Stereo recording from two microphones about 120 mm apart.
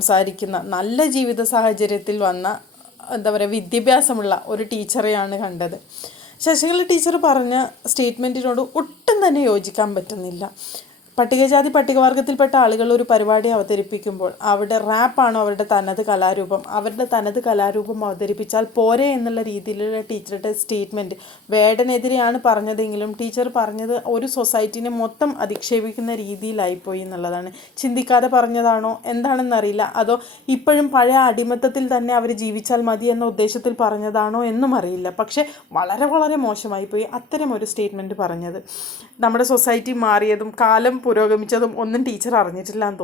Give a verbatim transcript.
സംസാരിക്കുന്ന നല്ല ജീവിത സാഹചര്യത്തിൽ വന്ന എന്താ പറയുക വിദ്യാഭ്യാസമുള്ള ഒരു ടീച്ചറെയാണ് കണ്ടത്. ശശികല ടീച്ചർ പറഞ്ഞ സ്റ്റേറ്റ്മെൻറ്റിനോട് ഒട്ടും തന്നെ യോജിക്കാൻ പറ്റുന്നില്ല. പട്ടികജാതി പട്ടികവർഗത്തിൽപ്പെട്ട ആളുകൾ ഒരു പരിപാടി അവതരിപ്പിക്കുമ്പോൾ അവിടെ റാപ്പാണോ അവരുടെ തനത് കലാരൂപം, അവരുടെ തനത് കലാരൂപം അവതരിപ്പിച്ചാൽ പോരെ എന്നുള്ള രീതിയിലുള്ള ടീച്ചറുടെ സ്റ്റേറ്റ്മെൻറ്റ് വേടനെതിരെയാണ് പറഞ്ഞതെങ്കിലും ടീച്ചർ പറഞ്ഞത് ഒരു സൊസൈറ്റിനെ മൊത്തം അധിക്ഷേപിക്കുന്ന രീതിയിലായിപ്പോയി എന്നുള്ളതാണ്. ചിന്തിക്കാതെ പറഞ്ഞതാണോ എന്താണെന്നറിയില്ല, അതോ ഇപ്പോഴും പഴയ അടിമത്തത്തിൽ തന്നെ അവർ ജീവിച്ചാൽ മതി എന്ന ഉദ്ദേശത്തിൽ പറഞ്ഞതാണോ എന്നും അറിയില്ല. പക്ഷേ വളരെ വളരെ മോശമായിപ്പോയി അത്തരം ഒരു സ്റ്റേറ്റ്മെൻറ്റ് പറഞ്ഞത്. നമ്മുടെ സൊസൈറ്റി മാറിയതും കാലം പുരോഗമിച്ചതും ഒന്നും ടീച്ചർ അറിഞ്ഞിട്ടില്ല എന്ന് തോന്നുന്നു.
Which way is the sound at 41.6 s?
30° left (ahead or behind).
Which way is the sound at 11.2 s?
50° left (ahead or behind).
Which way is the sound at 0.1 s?
40° left (ahead or behind).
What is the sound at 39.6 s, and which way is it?
A woman's voice, 5° left (ahead or behind).